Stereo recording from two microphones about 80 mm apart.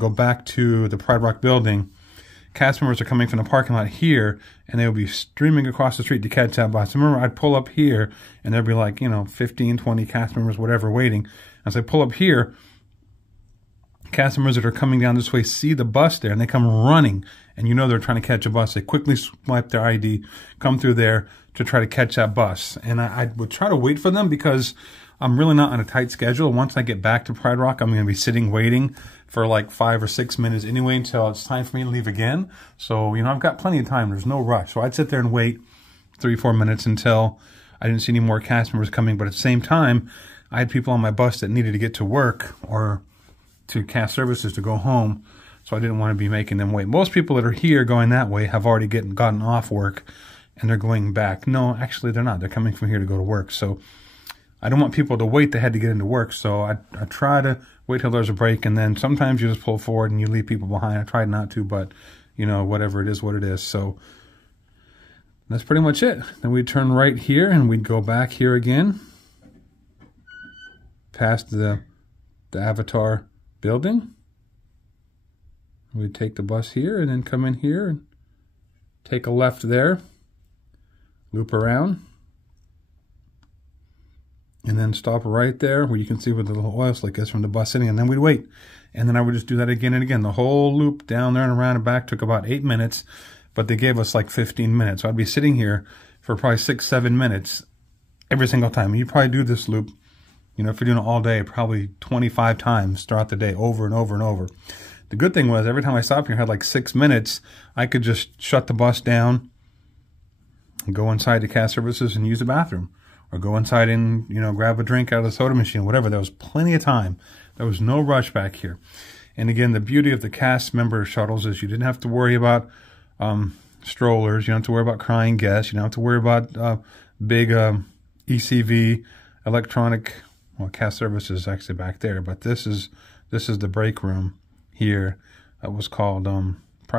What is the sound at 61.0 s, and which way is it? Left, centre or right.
Speech, centre.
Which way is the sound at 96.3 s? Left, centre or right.
Centre.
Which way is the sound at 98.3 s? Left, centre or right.
Centre.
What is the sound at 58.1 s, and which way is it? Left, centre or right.
Speech, centre.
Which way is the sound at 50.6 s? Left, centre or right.
Centre.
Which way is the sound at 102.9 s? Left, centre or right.
Left.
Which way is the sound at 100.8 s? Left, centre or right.
Centre.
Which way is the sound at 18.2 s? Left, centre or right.
Left.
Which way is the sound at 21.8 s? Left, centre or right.
Centre.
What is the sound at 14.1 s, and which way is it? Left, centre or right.
Speech, centre.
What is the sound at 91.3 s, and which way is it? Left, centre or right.
Speech, centre.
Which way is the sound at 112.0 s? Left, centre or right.
Right.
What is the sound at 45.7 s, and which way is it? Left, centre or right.
Speech, centre.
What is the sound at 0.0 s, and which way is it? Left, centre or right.
Speech, left.